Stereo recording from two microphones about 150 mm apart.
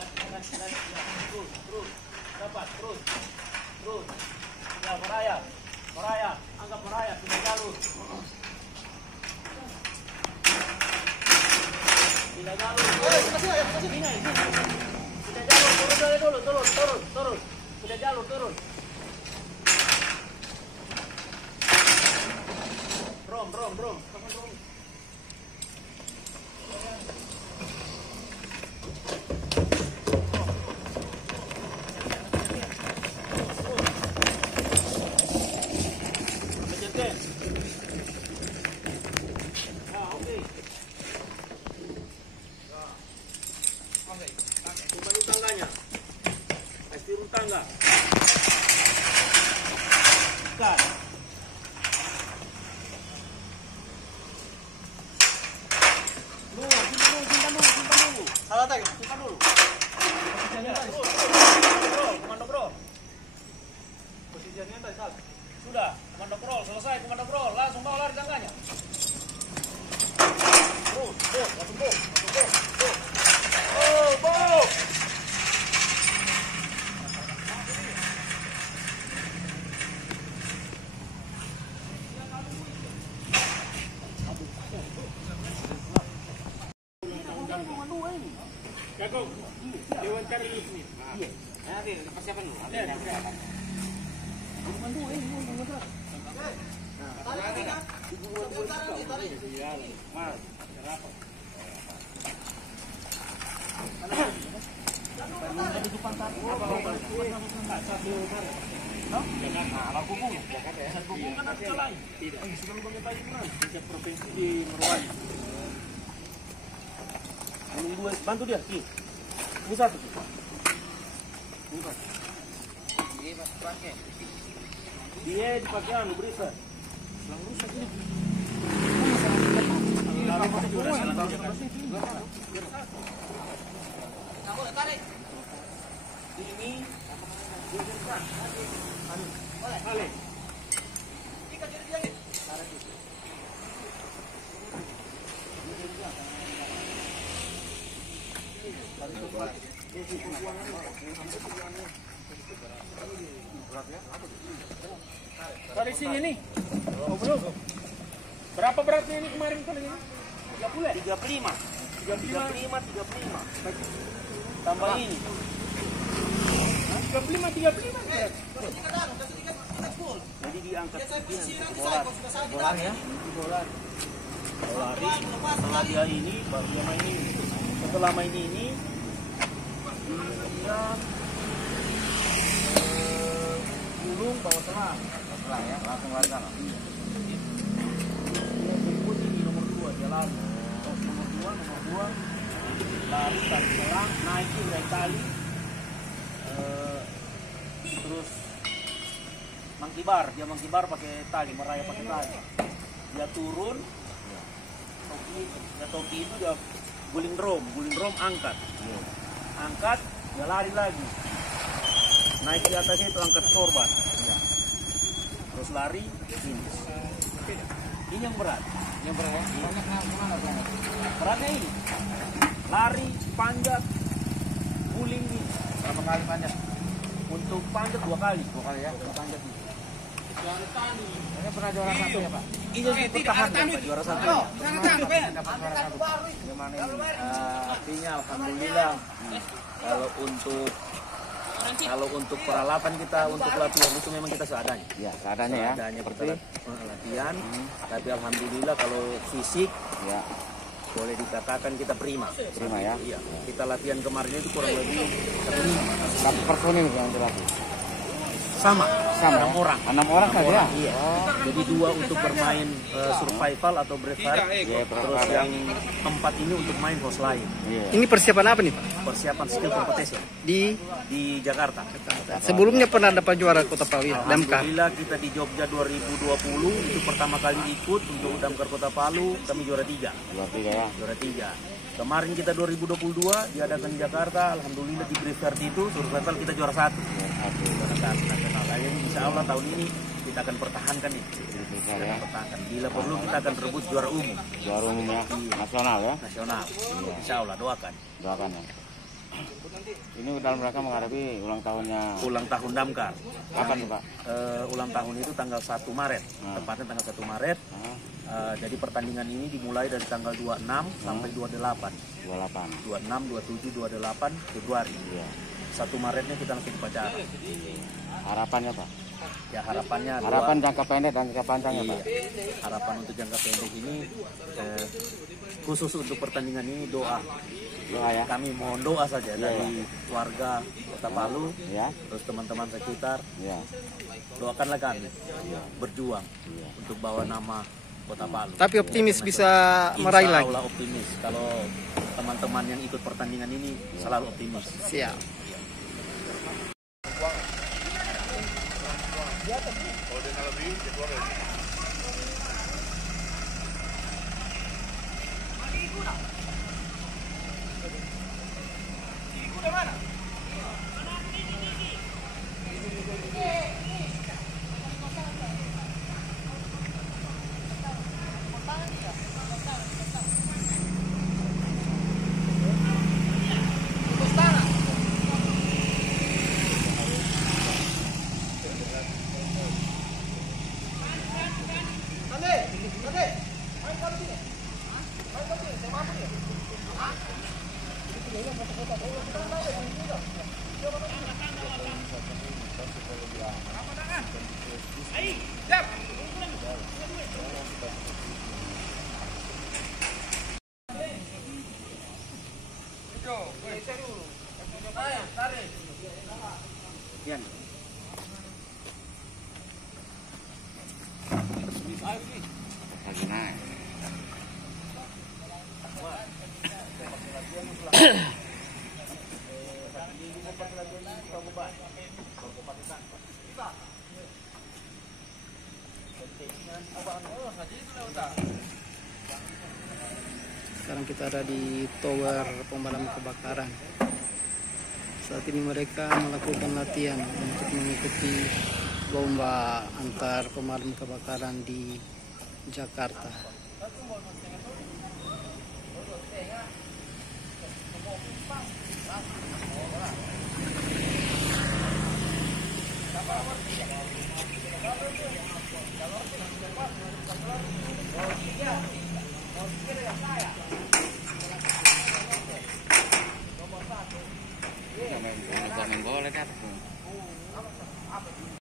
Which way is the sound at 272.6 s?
5° left (ahead or behind).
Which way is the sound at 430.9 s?
Centre (ahead or behind).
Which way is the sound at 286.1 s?
15° right (ahead or behind).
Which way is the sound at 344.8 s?
Centre (ahead or behind).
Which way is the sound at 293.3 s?
15° right (ahead or behind).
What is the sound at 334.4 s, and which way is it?
Speech, 25° right (ahead or behind).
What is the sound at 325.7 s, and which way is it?
Speech, 25° right (ahead or behind).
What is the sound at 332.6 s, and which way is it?
Speech, 20° right (ahead or behind).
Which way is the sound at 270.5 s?
10° left (ahead or behind).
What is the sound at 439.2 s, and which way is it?
Speech, centre (ahead or behind).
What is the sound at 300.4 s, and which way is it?
A man's voice, 45° left (ahead or behind).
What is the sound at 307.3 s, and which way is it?
Speech, 15° right (ahead or behind).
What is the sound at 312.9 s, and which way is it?
Speech, 15° right (ahead or behind).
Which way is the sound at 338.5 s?
Centre (ahead or behind).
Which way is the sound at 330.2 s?
15° right (ahead or behind).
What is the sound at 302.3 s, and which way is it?
Speech, centre (ahead or behind).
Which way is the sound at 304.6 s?
10° right (ahead or behind).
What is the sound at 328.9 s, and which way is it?
Speech, 20° right (ahead or behind).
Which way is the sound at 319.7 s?
10° right (ahead or behind).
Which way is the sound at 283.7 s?
15° right (ahead or behind).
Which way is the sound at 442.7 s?
Centre (ahead or behind).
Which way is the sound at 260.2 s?
30° left (ahead or behind).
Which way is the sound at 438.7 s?
35° right (ahead or behind).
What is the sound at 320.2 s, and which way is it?
Speech, 35° left (ahead or behind).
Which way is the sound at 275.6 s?
15° right (ahead or behind).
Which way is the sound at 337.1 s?
15° right (ahead or behind).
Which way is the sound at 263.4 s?
15° right (ahead or behind).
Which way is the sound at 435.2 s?
Centre (ahead or behind).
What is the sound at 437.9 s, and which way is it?
Speech, 90° right.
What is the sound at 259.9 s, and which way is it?
Speech, 45° left (ahead or behind).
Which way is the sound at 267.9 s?
10° left (ahead or behind).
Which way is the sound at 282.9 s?
Centre (ahead or behind).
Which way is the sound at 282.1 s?
15° right (ahead or behind).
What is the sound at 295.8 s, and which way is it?
Speech, 45° left (ahead or behind).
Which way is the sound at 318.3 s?
40° left (ahead or behind).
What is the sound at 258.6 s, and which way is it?
Speech, 25° right (ahead or behind).